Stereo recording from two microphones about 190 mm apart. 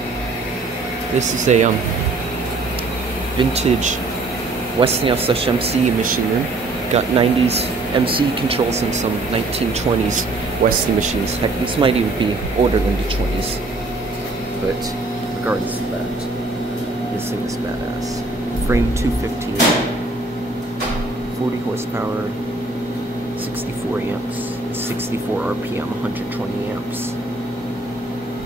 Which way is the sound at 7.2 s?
30° right (ahead or behind).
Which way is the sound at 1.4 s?
40° right (ahead or behind).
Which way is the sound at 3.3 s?
35° right (ahead or behind).